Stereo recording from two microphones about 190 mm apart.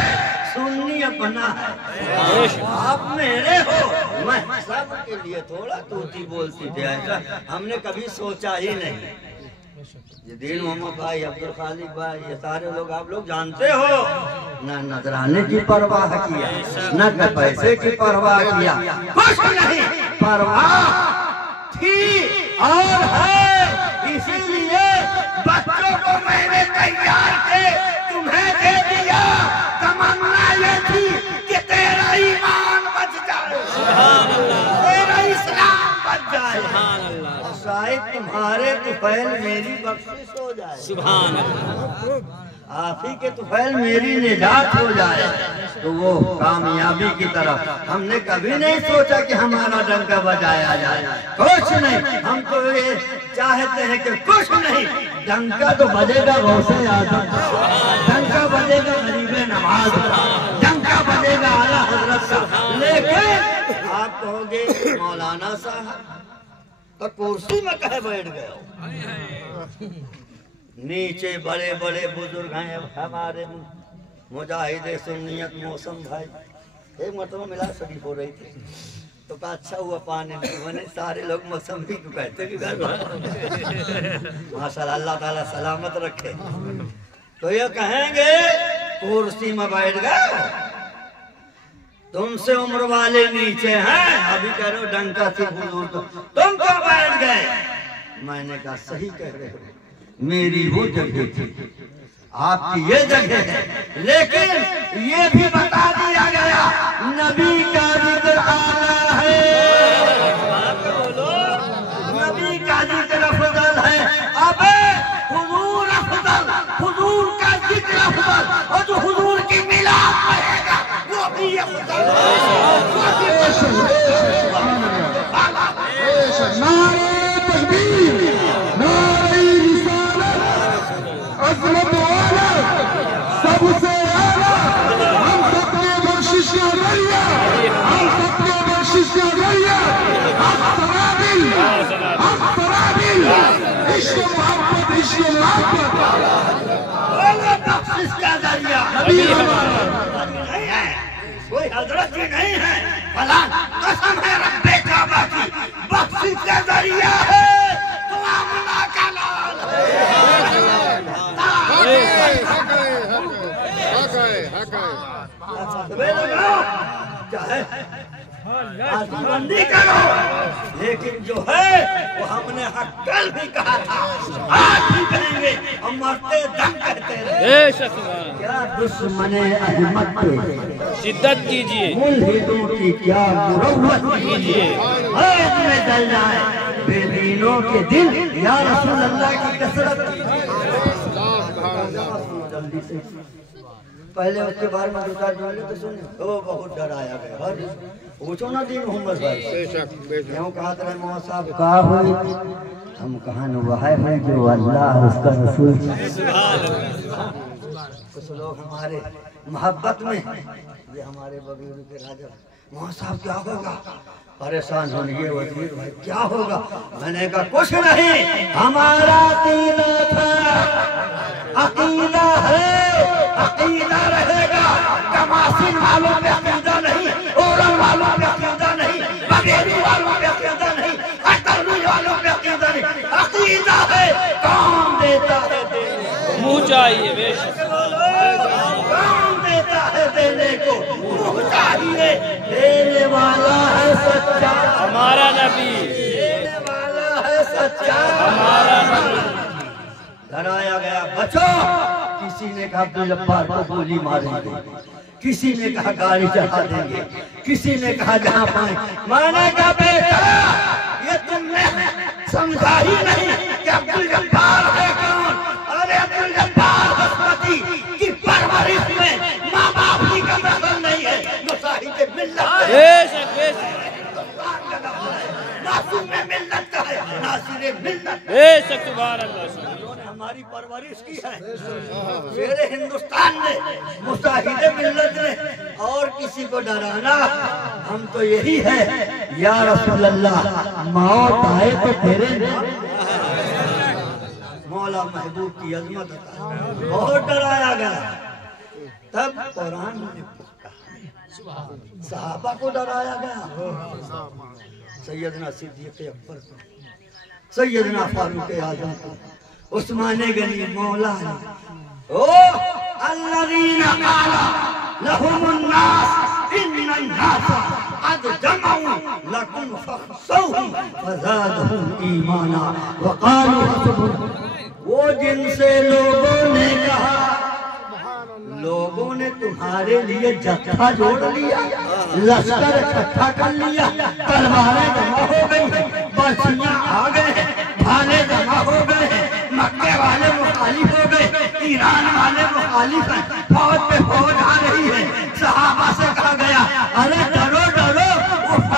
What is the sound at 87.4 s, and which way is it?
A man's voice, 5° right (ahead or behind).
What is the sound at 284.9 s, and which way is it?
A man's voice, centre (ahead or behind).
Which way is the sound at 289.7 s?
20° right (ahead or behind).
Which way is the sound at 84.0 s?
10° left (ahead or behind).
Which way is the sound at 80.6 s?
5° right (ahead or behind).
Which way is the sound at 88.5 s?
20° right (ahead or behind).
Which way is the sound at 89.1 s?
Centre (ahead or behind).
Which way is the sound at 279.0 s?
Centre (ahead or behind).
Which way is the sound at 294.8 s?
Centre (ahead or behind).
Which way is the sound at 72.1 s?
20° right (ahead or behind).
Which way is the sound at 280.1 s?
5° right (ahead or behind).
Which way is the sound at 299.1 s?
Centre (ahead or behind).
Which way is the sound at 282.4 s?
5° right (ahead or behind).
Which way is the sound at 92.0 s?
Centre (ahead or behind).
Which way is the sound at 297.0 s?
Centre (ahead or behind).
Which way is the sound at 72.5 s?
5° right (ahead or behind).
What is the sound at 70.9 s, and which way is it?
A man's voice, 5° right (ahead or behind).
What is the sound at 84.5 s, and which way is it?
A man's voice, centre (ahead or behind).